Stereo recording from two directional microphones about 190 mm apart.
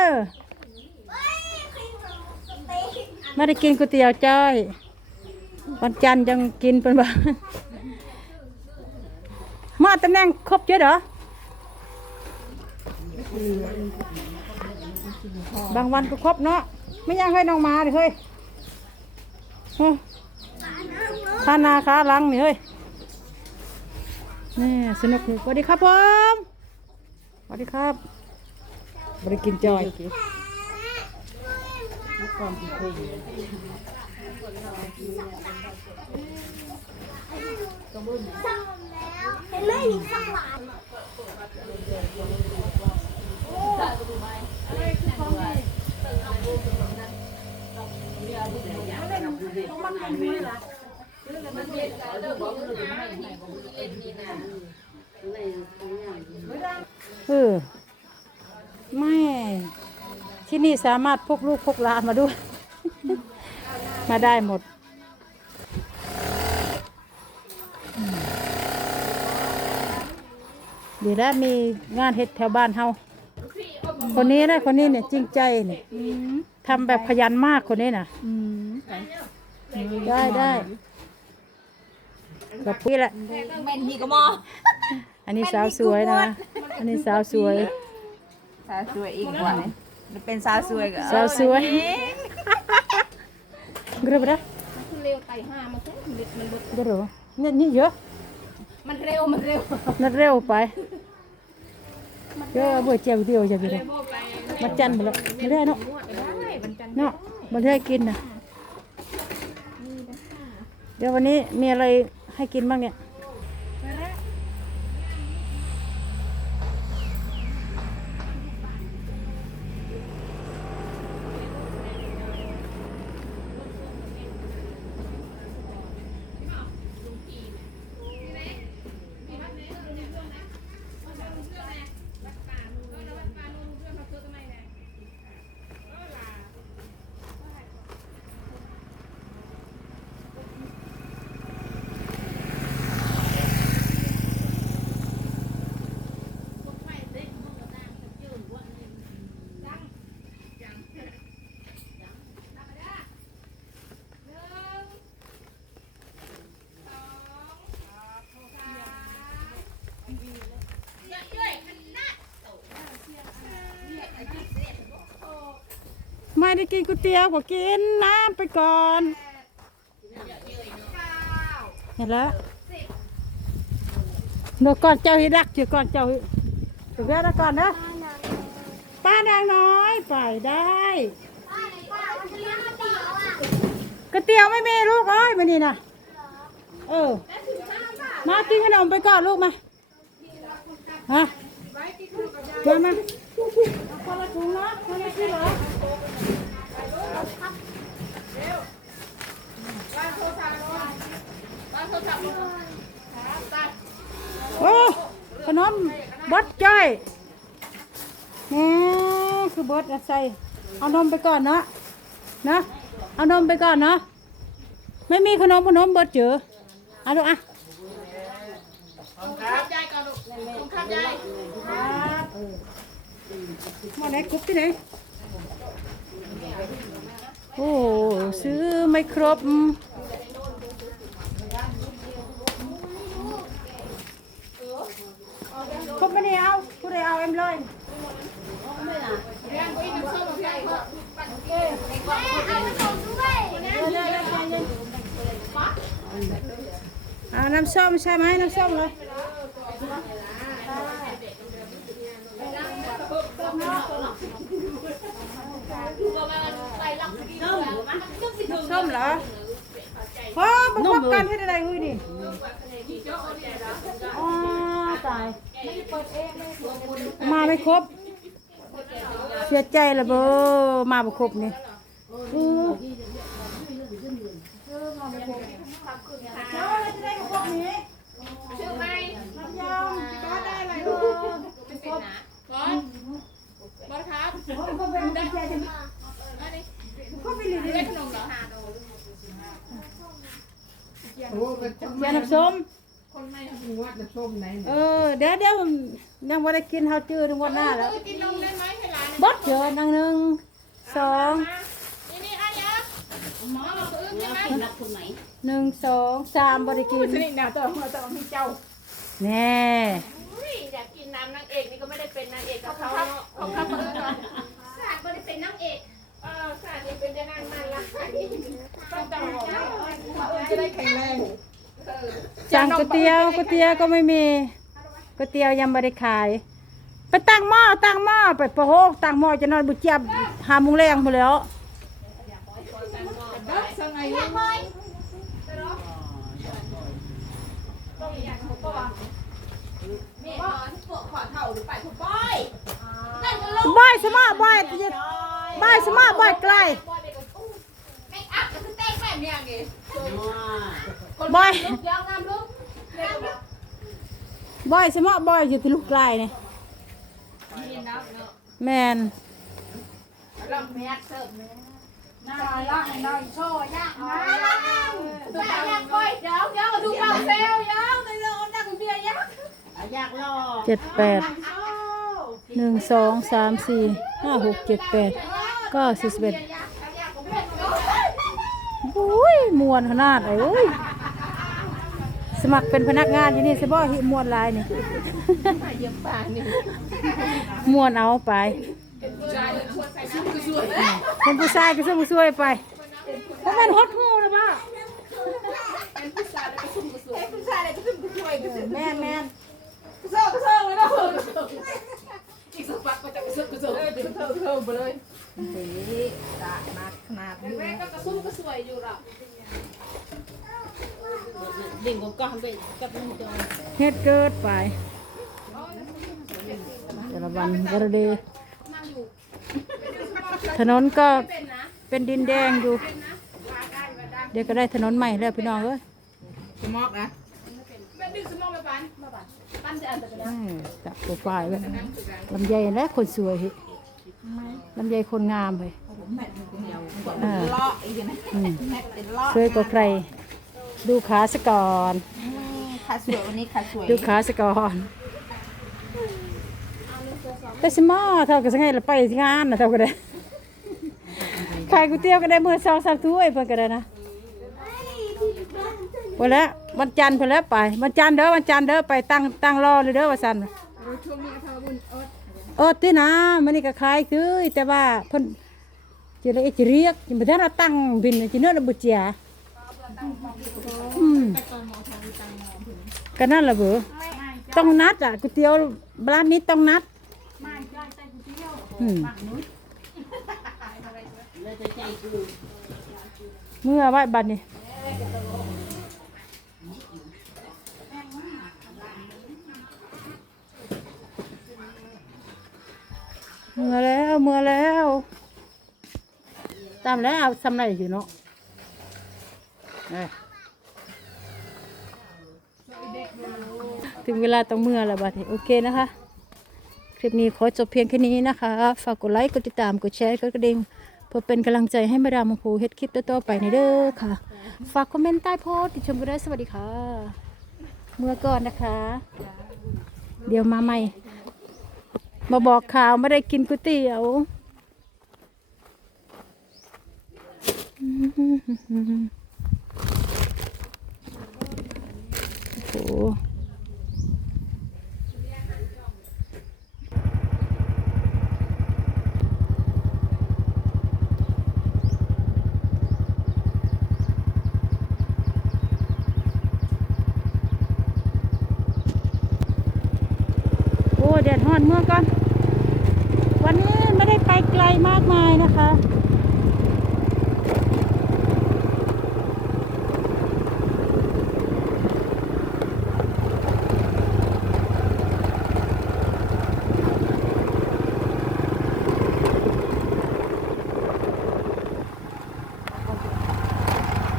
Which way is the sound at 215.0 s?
30° left (ahead or behind).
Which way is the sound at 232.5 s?
25° left (ahead or behind).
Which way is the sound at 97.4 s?
20° left (ahead or behind).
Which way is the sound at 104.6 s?
35° left (ahead or behind).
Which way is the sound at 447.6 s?
20° left (ahead or behind).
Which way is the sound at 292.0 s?
20° left (ahead or behind).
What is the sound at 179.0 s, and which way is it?
Speech, 45° left (ahead or behind).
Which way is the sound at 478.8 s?
5° left (ahead or behind).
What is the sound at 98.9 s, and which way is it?
Speech, 30° left (ahead or behind).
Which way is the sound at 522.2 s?
5° left (ahead or behind).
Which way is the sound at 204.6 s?
30° left (ahead or behind).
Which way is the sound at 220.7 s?
60° right (ahead or behind).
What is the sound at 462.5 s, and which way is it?
A woman's voice, 20° left (ahead or behind).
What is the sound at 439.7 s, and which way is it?
Speech, 10° right (ahead or behind).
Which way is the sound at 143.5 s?
55° left (ahead or behind).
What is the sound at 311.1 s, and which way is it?
A woman's voice, 10° right (ahead or behind).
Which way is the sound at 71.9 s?
10° right (ahead or behind).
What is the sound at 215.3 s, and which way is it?
A woman's voice, 35° left (ahead or behind).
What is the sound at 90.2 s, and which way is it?
A woman's voice, 15° right (ahead or behind).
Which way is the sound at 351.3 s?
Centre (ahead or behind).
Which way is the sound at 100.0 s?
10° right (ahead or behind).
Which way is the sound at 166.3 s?
55° left (ahead or behind).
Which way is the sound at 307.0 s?
70° left (ahead or behind).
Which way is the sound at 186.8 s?
35° left (ahead or behind).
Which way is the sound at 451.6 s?
15° left (ahead or behind).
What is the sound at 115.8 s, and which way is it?
Vehicle, 25° right (ahead or behind).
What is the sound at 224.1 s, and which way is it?
Speech, 55° left (ahead or behind).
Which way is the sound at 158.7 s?
30° right (ahead or behind).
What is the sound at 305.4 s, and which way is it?
Speech, 20° left (ahead or behind).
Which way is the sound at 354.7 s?
25° left (ahead or behind).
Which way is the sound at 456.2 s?
Centre (ahead or behind).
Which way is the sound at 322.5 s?
5° left (ahead or behind).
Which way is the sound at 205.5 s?
25° left (ahead or behind).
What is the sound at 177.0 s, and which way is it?
Speech, 20° left (ahead or behind).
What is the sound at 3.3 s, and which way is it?
A woman's voice, 5° right (ahead or behind).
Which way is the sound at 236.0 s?
40° left (ahead or behind).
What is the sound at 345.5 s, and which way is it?
Speech, 15° left (ahead or behind).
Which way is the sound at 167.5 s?
40° left (ahead or behind).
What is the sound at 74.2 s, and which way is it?
Speech, 5° left (ahead or behind).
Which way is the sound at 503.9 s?
5° right (ahead or behind).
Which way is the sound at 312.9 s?
5° right (ahead or behind).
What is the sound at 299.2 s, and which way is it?
A woman's voice, 25° left (ahead or behind).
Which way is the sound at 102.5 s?
20° left (ahead or behind).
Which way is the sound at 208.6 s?
20° left (ahead or behind).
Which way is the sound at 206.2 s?
10° left (ahead or behind).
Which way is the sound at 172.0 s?
30° left (ahead or behind).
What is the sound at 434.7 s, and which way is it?
Speech, 5° right (ahead or behind).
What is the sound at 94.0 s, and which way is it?
Speech, 25° left (ahead or behind).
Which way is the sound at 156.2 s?
Centre (ahead or behind).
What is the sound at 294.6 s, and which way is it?
Speech, 55° left (ahead or behind).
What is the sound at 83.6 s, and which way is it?
A woman's voice, 25° right (ahead or behind).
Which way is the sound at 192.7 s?
55° left (ahead or behind).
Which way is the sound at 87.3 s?
5° right (ahead or behind).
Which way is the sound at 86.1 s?
15° right (ahead or behind).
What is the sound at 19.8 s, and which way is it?
Speech, 50° right (ahead or behind).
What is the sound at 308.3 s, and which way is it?
Speech, 5° right (ahead or behind).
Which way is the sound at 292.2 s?
35° left (ahead or behind).